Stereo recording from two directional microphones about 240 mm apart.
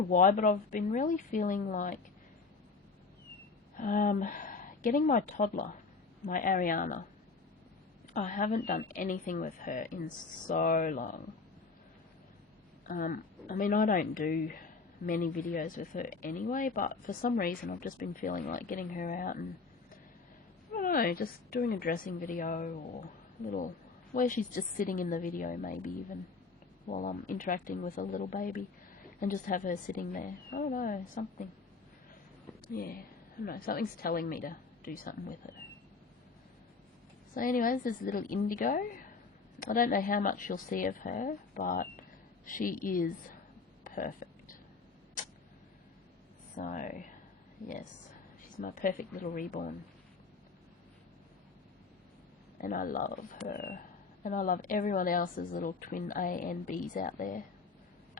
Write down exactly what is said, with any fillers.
why, but I've been really feeling like um, getting my toddler, my Ariana. I haven't done anything with her in so long. Um, I mean, I don't do many videos with her anyway, but for some reason I've just been feeling like getting her out and, I don't know, just doing a dressing video or a little, where she's just sitting in the video maybe even, while I'm interacting with a little baby, and just have her sitting there. I don't know, something. Yeah, I don't know, something's telling me to do something with her. So anyways, this little Indigo. I don't know how much you'll see of her, but she is perfect. So, yes, she's my perfect little reborn. And I love her. And I love everyone else's little twin A and Bs out there.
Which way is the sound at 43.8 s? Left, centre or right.
Left.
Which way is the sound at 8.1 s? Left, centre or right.
Left.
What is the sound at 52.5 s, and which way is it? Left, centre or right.
A woman's voice, left.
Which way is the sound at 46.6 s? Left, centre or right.
Left.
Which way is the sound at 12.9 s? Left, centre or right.
Left.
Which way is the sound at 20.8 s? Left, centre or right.
Left.